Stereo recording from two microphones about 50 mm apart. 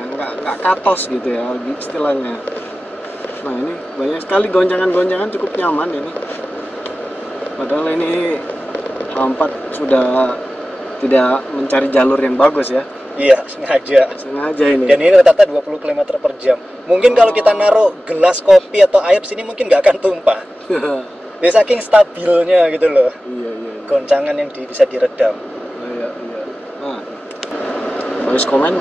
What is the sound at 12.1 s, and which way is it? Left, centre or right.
A man's voice, left.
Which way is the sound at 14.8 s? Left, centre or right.
Centre.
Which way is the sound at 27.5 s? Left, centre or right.
Left.